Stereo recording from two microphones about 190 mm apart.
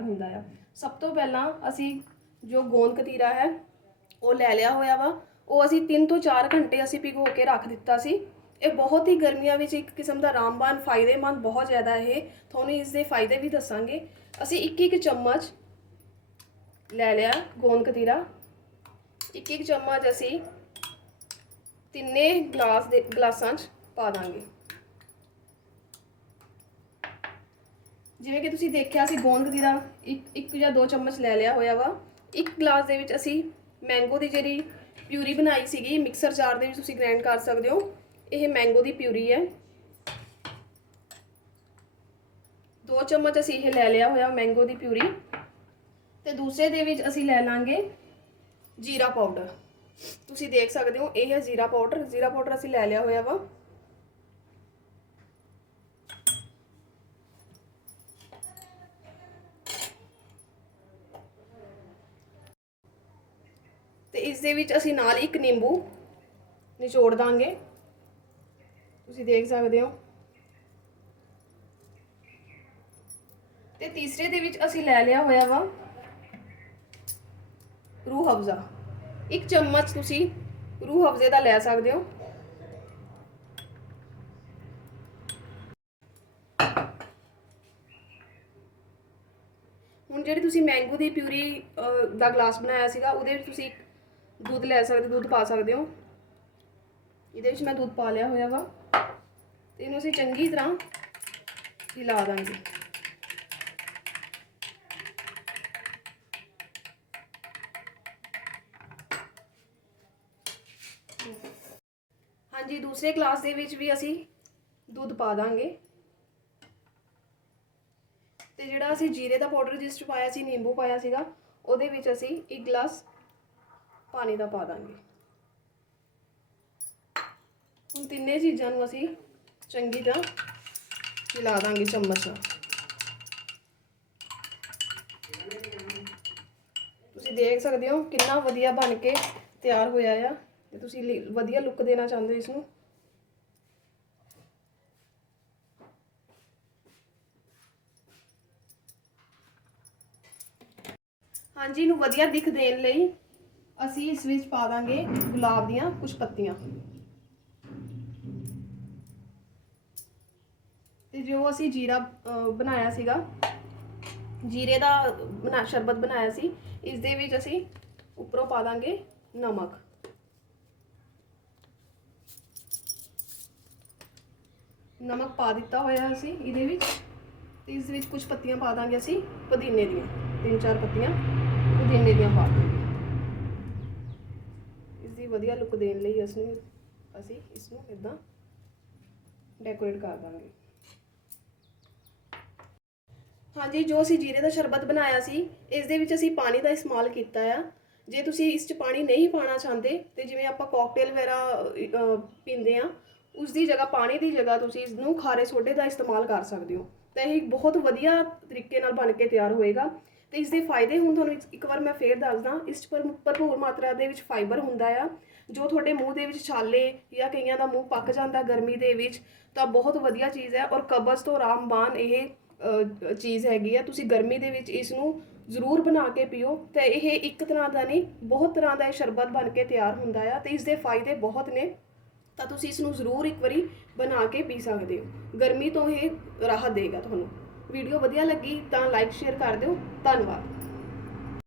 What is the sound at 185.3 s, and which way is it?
A woman's voice, 40° left (ahead or behind).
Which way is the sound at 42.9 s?
50° left (ahead or behind).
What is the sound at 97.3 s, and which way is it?
A woman's voice, 55° left (ahead or behind).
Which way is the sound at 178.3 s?
40° left (ahead or behind).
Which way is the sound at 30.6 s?
50° left (ahead or behind).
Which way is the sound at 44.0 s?
50° left (ahead or behind).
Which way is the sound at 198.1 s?
45° left (ahead or behind).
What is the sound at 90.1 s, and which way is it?
A woman's voice, 50° left (ahead or behind).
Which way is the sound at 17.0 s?
45° left (ahead or behind).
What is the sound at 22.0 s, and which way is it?
A woman's voice, 50° left (ahead or behind).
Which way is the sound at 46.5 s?
45° left (ahead or behind).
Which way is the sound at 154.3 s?
35° left (ahead or behind).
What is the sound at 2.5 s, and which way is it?
A woman's voice, 50° left (ahead or behind).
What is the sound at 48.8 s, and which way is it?
A woman's voice, 45° left (ahead or behind).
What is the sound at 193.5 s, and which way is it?
A woman's voice, 35° left (ahead or behind).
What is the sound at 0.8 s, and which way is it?
A woman's voice, 45° left (ahead or behind).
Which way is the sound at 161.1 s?
40° left (ahead or behind).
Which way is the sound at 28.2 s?
45° left (ahead or behind).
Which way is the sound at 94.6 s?
50° left (ahead or behind).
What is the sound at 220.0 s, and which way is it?
A woman's voice, 50° left (ahead or behind).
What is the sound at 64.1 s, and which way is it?
A woman's voice, 40° left (ahead or behind).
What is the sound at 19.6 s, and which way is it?
A woman's voice, 55° left (ahead or behind).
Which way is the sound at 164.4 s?
45° left (ahead or behind).